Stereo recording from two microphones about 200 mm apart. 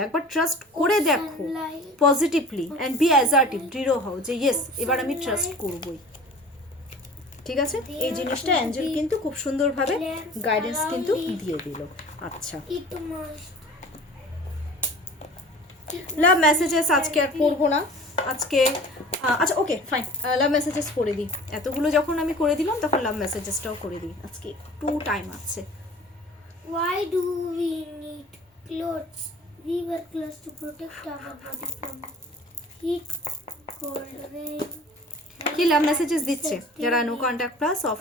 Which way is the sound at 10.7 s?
Centre (ahead or behind).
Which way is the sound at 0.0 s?
Centre (ahead or behind).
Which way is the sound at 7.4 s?
Centre (ahead or behind).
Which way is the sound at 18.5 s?
Centre (ahead or behind).